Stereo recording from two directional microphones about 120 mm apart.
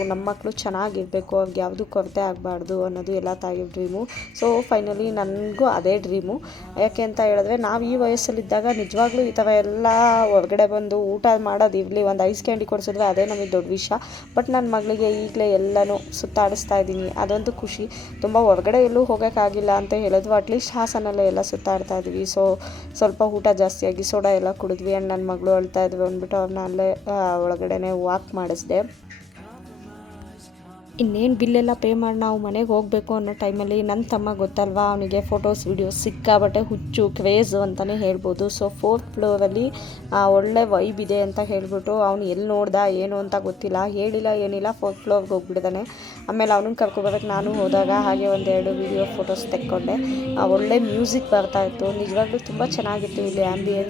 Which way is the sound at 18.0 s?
30° left (ahead or behind).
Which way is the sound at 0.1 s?
30° left (ahead or behind).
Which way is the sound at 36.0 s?
50° left (ahead or behind).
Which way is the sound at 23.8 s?
30° left (ahead or behind).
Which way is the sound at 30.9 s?
70° left (ahead or behind).